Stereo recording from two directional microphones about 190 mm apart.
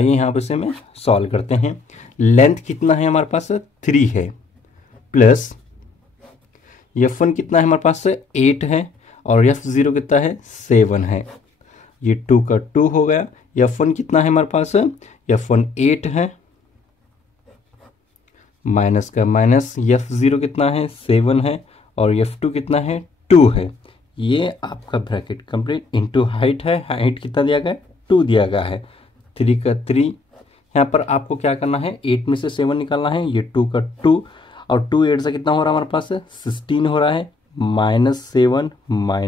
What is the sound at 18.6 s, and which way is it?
Speech, 40° left (ahead or behind).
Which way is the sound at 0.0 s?
35° left (ahead or behind).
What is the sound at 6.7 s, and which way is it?
Speech, 45° left (ahead or behind).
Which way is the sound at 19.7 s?
40° left (ahead or behind).